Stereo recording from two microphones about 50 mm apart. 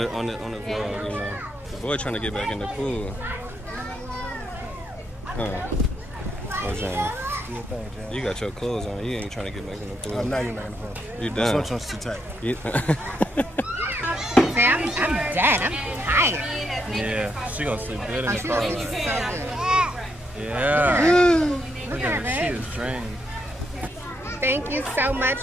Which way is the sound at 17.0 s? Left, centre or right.
Right.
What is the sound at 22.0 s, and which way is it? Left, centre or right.
Speech, right.